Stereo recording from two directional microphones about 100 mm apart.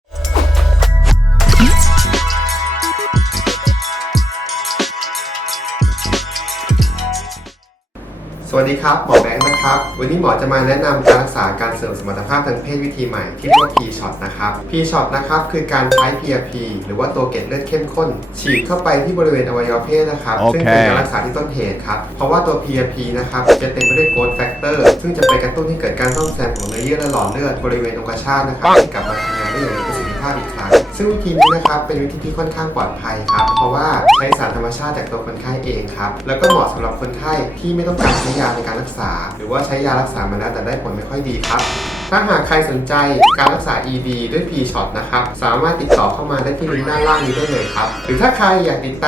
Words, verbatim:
สวัสดีครับหมอแบงค์นะครับวันนี้หมอจะมาแนะนำการรักษาการเสริมสมรรถภาพทางเพศวิธีใหม่ที่เรียกว่า พี ช็อต นะครับ พี ช็อต นะครับคือการใช้ พี อาร์ พี หรือว่าตัวเกล็ดเลือดเข้มข้นฉีดเข้าไปที่บริเวณอวัยวะเพศนะครับ okay. ซึ่งเป็นการรักษาที่ต้นเหตุครับเพราะว่าตัว พี อาร์ พี นะครับจะเต็มไปด้วยโกรทแฟกเตอร์ซึ่งจะไปกระตุ้นให้เกิดการซ่อมแซมของเนื้อเยื่อและหลอดเลือดบริเวณองคชาตนะครับให้กลับมาทำงานได้อย่างมีประสิทธิภาพอีกครั้งซึ่งวิธีนี้นะครับเป็นวิธีที่ค่อนข้างปลอดภัยครับเพราะว่าใช้สารธรรมชาติจากตัวคนไข้เองครับแล้วก็เหมาะสำหรับคนไข้ที่ไม่ต้องการใช้ยาในการรักษาหรือว่าใช้ยารักษามาแล้วแต่ได้ผลไม่ค่อยดีครับถ้าหากใครสนใจการรักษา อี ดี ด้วย พี ช็อต นะครับสามารถติดต่อเข้ามาได้ที่ลิงก์ด้านล่างนี้ได้เลยครับหรือถ้าใครอยากติดตาม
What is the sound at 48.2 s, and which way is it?
Speech, 15° left (ahead or behind).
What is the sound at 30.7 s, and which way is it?
Music, centre (ahead or behind).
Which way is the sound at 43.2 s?
5° left (ahead or behind).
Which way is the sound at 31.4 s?
Centre (ahead or behind).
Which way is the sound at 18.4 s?
10° left (ahead or behind).